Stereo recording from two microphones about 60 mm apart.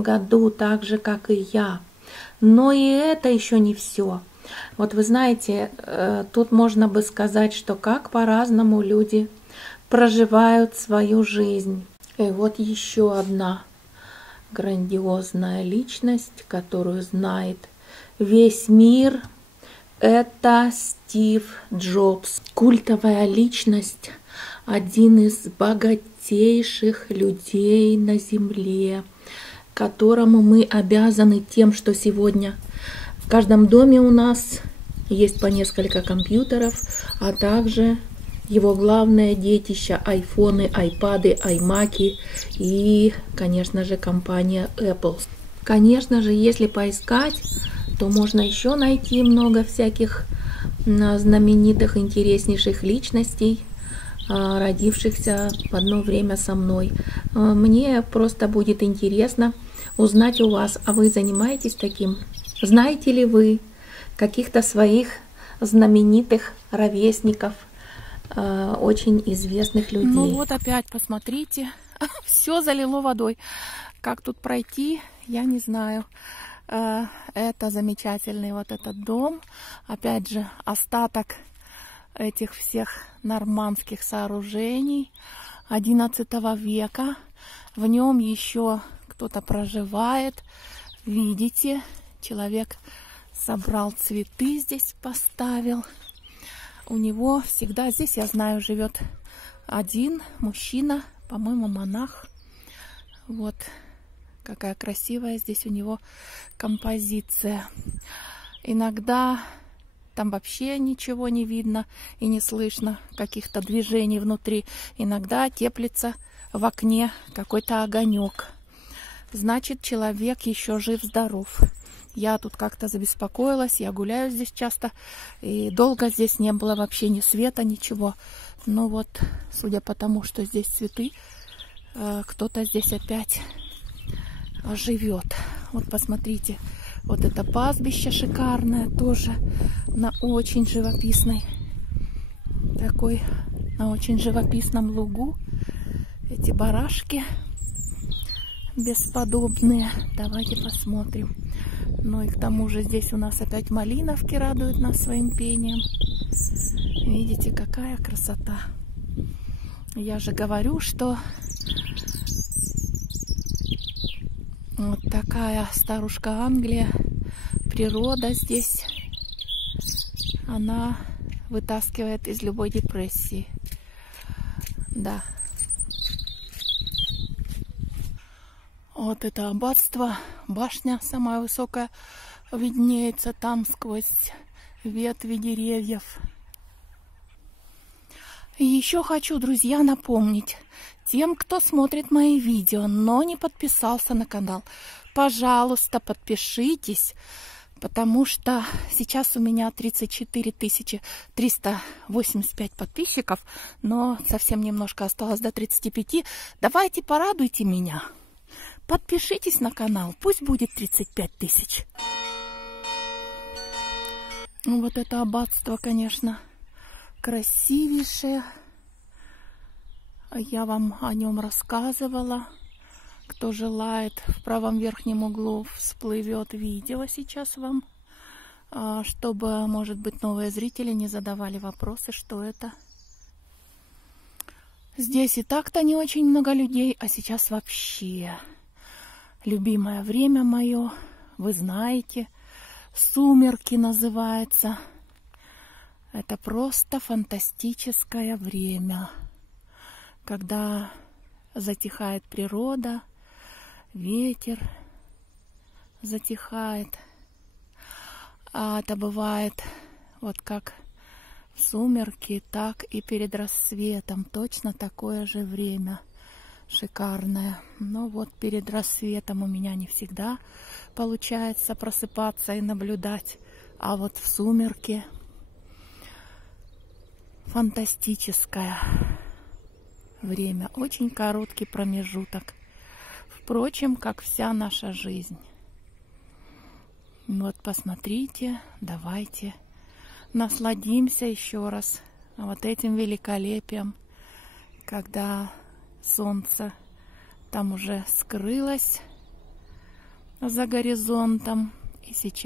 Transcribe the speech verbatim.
году, так же, как и я. Но и это еще не все. Вот вы знаете, тут можно бы сказать, что как по-разному люди проживают свою жизнь. И вот еще одна грандиозная личность, которую знает весь мир, это Стив Джобс. Культовая личность, один из богатейших людей на Земле, которому мы обязаны тем, что сегодня в каждом доме у нас есть по несколько компьютеров, а также его главное детище — айфоны, айпады, аймаки и, конечно же, компания Apple. Конечно же, если поискать, то можно еще найти много всяких знаменитых, интереснейших личностей, родившихся в одно время со мной. Мне просто будет интересно узнать у вас, а вы занимаетесь таким? Знаете ли вы каких-то своих знаменитых ровесников, очень известных людей? Ну вот опять, посмотрите, все залило водой. Как тут пройти, я не знаю. Это замечательный вот этот дом. Опять же, остаток этих всех нормандских сооружений одиннадцатого века. В нем еще кто-то проживает. Видите, человек собрал цветы, здесь поставил. У него всегда, здесь, я знаю, живет один мужчина, по-моему, монах. Вот какая красивая здесь у него композиция. Иногда там вообще ничего не видно и не слышно, каких-то движений внутри. Иногда теплится в окне какой-то огонек. Значит, человек еще жив-здоров. Я тут как-то забеспокоилась, я гуляю здесь часто, и долго здесь не было вообще ни света, ничего. Ну вот, судя по тому, что здесь цветы, кто-то здесь опять живет. Вот посмотрите, вот это пастбище шикарное, тоже на очень живописной, такой, на очень живописном лугу. Эти барашки бесподобные. Давайте посмотрим. Ну и к тому же здесь у нас опять малиновки радуют нас своим пением. Видите, какая красота. Я же говорю, что Вот такая старушка Англия. Природа здесь, она вытаскивает из любой депрессии. Да. Вот это аббатство, башня самая высокая, виднеется там сквозь ветви деревьев. И еще хочу, друзья, напомнить тем, кто смотрит мои видео, но не подписался на канал, пожалуйста, подпишитесь, потому что сейчас у меня тридцать четыре тысячи триста восемьдесят пять подписчиков, но совсем немножко осталось до тридцати пяти. Давайте порадуйте меня. Подпишитесь на канал, пусть будет тридцать пять тысяч. Ну, вот это аббатство, конечно, красивейшее. Я вам о нем рассказывала. Кто желает, в правом верхнем углу всплывет видео сейчас вам, чтобы, может быть, новые зрители не задавали вопросы, что это. Здесь и так-то не очень много людей, а сейчас вообще любимое время мое, вы знаете, «Сумерки» называется. Это просто фантастическое время, когда затихает природа, ветер затихает. А это бывает вот как в сумерки, так и перед рассветом. Точно такое же время шикарное. Но вот перед рассветом у меня не всегда получается просыпаться и наблюдать. А вот в сумерки фантастическое время. Очень короткий промежуток. Впрочем, как вся наша жизнь. Вот посмотрите, давайте насладимся еще раз вот этим великолепием, когда солнце там уже скрылось за горизонтом, и сейчас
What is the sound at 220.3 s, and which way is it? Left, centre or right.
A woman's voice, left.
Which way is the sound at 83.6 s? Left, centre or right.
Centre.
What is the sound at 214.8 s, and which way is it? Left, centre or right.
Speech, left.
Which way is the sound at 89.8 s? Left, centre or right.
Centre.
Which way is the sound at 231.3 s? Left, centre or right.
Left.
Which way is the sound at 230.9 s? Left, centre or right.
Centre.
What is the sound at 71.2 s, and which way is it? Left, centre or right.
Speech, centre.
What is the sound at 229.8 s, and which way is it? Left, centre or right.
Speech, centre.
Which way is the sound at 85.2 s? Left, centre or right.
Left.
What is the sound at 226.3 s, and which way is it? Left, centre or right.
A woman's voice, left.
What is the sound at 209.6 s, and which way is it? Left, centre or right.
Speech, left.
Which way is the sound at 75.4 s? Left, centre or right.
Left.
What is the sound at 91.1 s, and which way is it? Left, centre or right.
Speech, left.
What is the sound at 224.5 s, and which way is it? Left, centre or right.
Speech, centre.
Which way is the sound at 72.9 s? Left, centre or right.
Right.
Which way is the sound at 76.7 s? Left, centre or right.
Left.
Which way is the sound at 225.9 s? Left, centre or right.
Centre.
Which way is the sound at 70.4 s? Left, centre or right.
Right.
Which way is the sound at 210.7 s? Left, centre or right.
Left.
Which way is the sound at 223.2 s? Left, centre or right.
Left.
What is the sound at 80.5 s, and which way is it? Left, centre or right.
Speech, left.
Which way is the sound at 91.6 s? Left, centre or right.
Centre.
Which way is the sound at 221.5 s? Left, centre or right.
Left.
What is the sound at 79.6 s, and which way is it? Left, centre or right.
Speech, centre.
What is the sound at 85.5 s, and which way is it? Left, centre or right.
Speech, left.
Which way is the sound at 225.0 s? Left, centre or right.
Centre.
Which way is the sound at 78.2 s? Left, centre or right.
Left.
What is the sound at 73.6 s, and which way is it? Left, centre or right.
Speech, centre.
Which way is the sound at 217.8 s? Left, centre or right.
Left.